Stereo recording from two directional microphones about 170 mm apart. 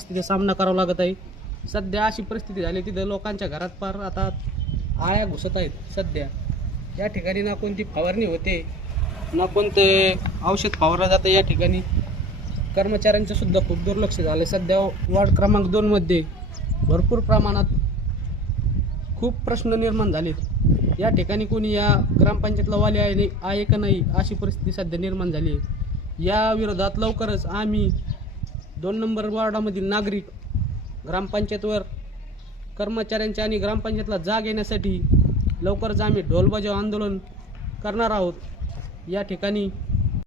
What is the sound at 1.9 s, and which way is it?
Speech, 5° right (ahead or behind).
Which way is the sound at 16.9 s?
15° right (ahead or behind).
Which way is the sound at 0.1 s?
45° right (ahead or behind).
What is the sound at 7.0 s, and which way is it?
Speech, 65° right (ahead or behind).